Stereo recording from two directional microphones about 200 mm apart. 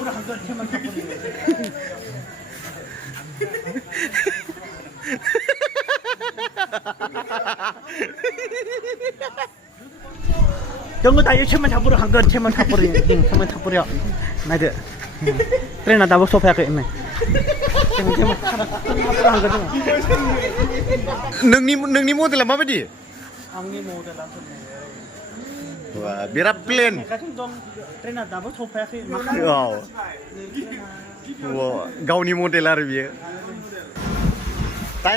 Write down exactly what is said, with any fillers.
전부 다 유치만 잡으러 간 거, 채만 타버려. 응, 채만 타버려. 나이들. 그래, 나 나보고 소파야, 그, 있네. 채만, 채만 타버려 한 거잖아. 능니, 능니 모델라, 마바디? angni model라. Wah, biar plain. Kadang dong, trena dapat sofa sih. Wow. Wow, gauni model lah dia.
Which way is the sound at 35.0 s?
10° left (ahead or behind).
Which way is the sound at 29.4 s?
15° left (ahead or behind).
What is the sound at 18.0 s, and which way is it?
A man's voice, 10° left (ahead or behind).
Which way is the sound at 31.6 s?
10° left (ahead or behind).